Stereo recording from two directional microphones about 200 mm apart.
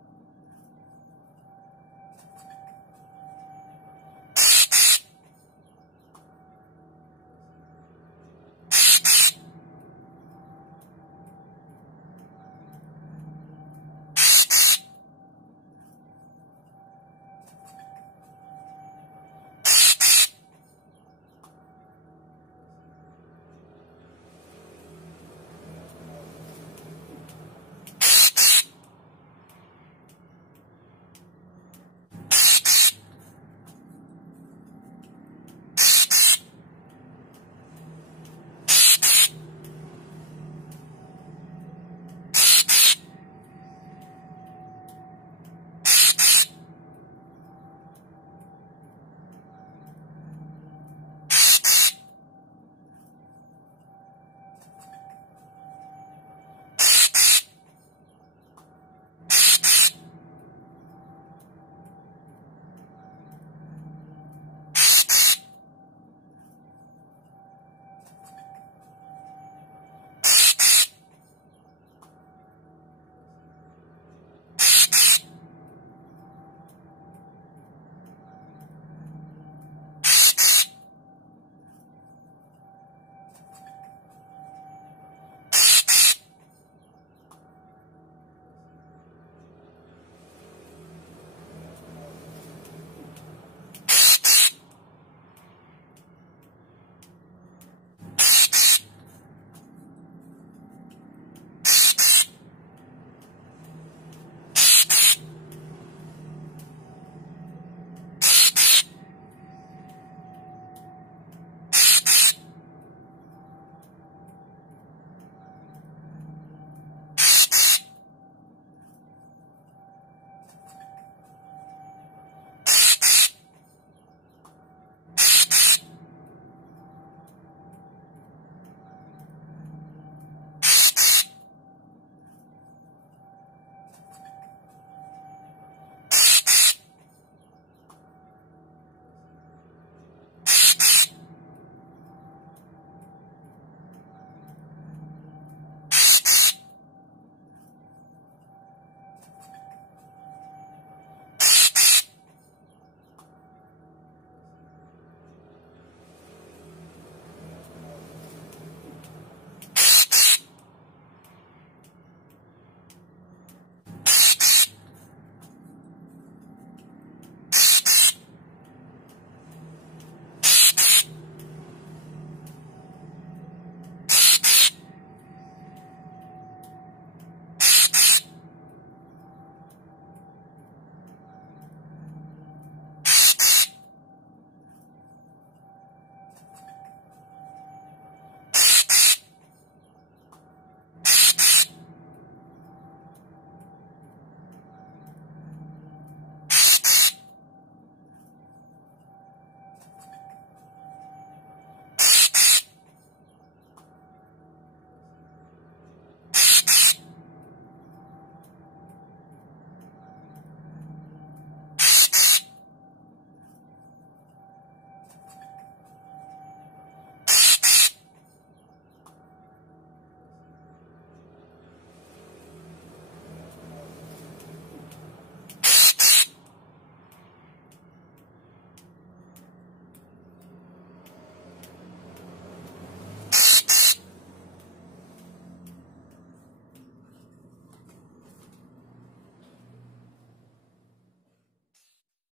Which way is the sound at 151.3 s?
10° right (ahead or behind).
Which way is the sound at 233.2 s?
15° right (ahead or behind).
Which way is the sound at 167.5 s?
15° right (ahead or behind).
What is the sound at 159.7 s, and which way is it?
Spray, 15° left (ahead or behind).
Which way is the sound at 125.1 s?
10° right (ahead or behind).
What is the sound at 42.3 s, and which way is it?
Rub, 10° left (ahead or behind).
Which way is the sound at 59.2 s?
10° right (ahead or behind).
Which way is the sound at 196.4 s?
15° left (ahead or behind).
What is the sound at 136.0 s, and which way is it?
Spray, 15° right (ahead or behind).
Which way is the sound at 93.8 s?
10° left (ahead or behind).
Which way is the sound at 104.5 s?
5° left (ahead or behind).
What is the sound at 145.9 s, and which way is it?
Spray, 15° left (ahead or behind).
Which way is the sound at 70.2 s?
15° right (ahead or behind).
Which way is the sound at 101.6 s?
15° right (ahead or behind).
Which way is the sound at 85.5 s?
10° right (ahead or behind).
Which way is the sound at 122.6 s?
10° right (ahead or behind).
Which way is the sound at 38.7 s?
10° left (ahead or behind).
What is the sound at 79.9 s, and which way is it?
Spray, 15° left (ahead or behind).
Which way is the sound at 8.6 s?
10° right (ahead or behind).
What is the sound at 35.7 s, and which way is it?
Spray, 15° right (ahead or behind).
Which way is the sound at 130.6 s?
15° left (ahead or behind).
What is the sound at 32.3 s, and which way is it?
Spray, 15° right (ahead or behind).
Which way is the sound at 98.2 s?
15° right (ahead or behind).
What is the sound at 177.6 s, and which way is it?
Spray, 10° right (ahead or behind).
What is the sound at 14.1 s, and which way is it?
Spray, 15° left (ahead or behind).